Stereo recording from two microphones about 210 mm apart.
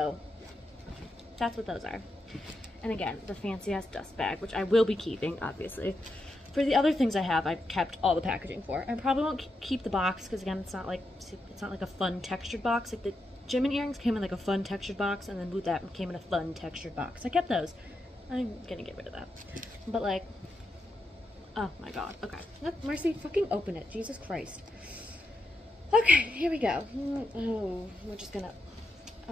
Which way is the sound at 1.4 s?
Centre (ahead or behind).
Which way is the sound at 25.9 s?
5° right (ahead or behind).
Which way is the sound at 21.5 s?
Centre (ahead or behind).